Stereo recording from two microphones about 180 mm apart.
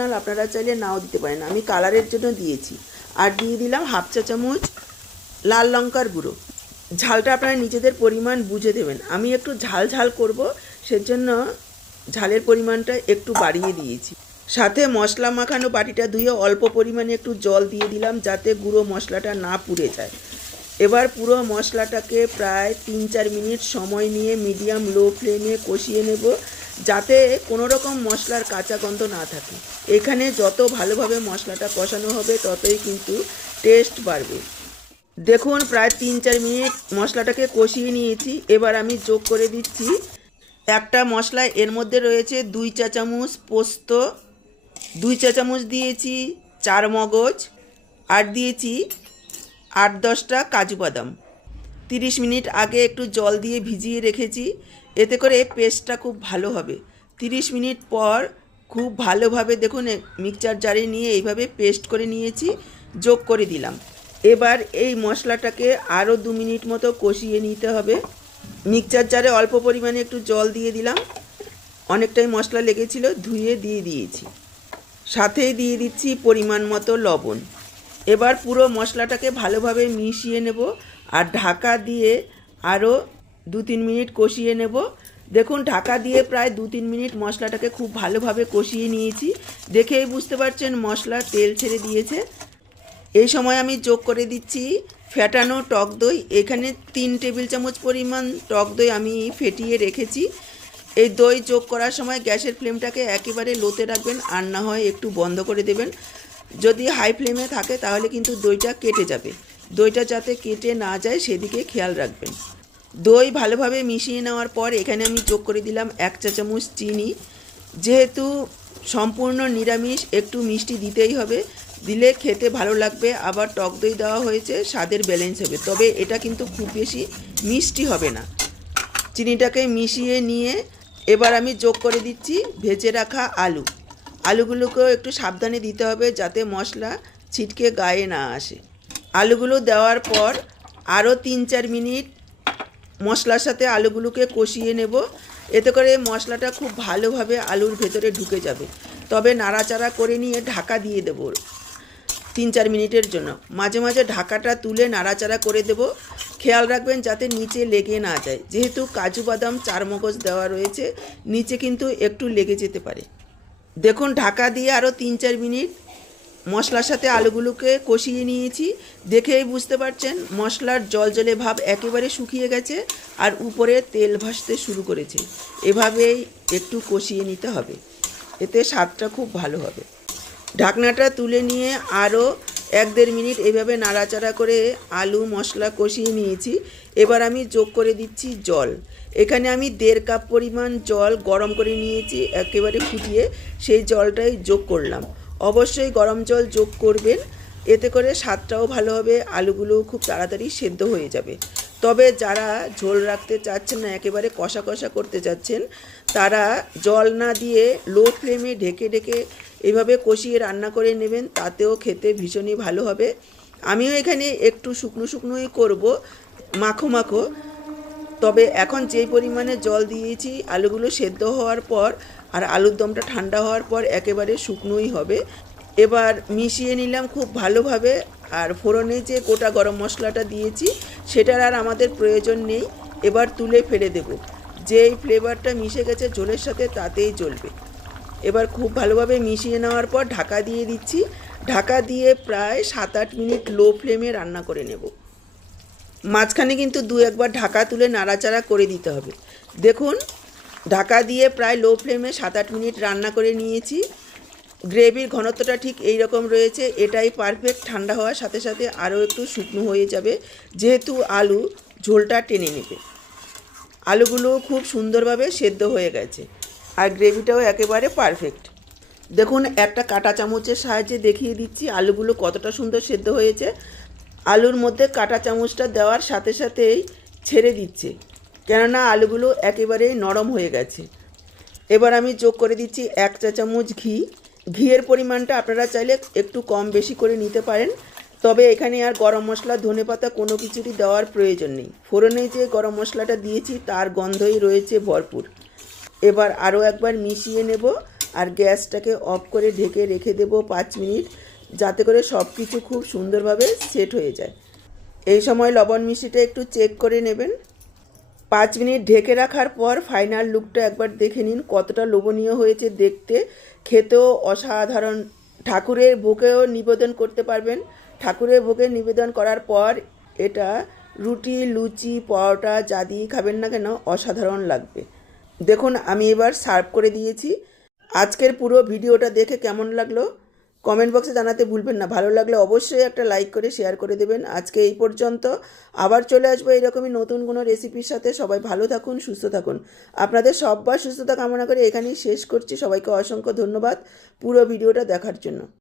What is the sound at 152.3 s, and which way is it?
Speech, centre (ahead or behind).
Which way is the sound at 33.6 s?
10° left (ahead or behind).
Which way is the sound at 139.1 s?
5° left (ahead or behind).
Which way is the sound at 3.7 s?
5° left (ahead or behind).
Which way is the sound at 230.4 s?
Centre (ahead or behind).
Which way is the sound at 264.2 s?
5° left (ahead or behind).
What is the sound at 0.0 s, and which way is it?
A man's voice, 10° left (ahead or behind).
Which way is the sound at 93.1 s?
5° left (ahead or behind).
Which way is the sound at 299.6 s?
15° left (ahead or behind).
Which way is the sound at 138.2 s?
Centre (ahead or behind).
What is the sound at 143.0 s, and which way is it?
Speech, centre (ahead or behind).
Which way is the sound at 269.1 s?
20° left (ahead or behind).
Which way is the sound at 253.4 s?
Centre (ahead or behind).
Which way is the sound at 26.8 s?
10° left (ahead or behind).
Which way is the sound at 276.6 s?
10° left (ahead or behind).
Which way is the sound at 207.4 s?
5° left (ahead or behind).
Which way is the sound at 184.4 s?
5° left (ahead or behind).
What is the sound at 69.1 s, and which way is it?
Speech, 5° left (ahead or behind).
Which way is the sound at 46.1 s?
10° left (ahead or behind).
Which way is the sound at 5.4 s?
20° left (ahead or behind).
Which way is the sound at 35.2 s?
10° left (ahead or behind).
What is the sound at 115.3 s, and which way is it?
Speech, centre (ahead or behind).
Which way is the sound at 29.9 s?
10° left (ahead or behind).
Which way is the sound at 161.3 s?
Centre (ahead or behind).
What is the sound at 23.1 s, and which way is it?
Speech, 5° left (ahead or behind).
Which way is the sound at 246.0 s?
Centre (ahead or behind).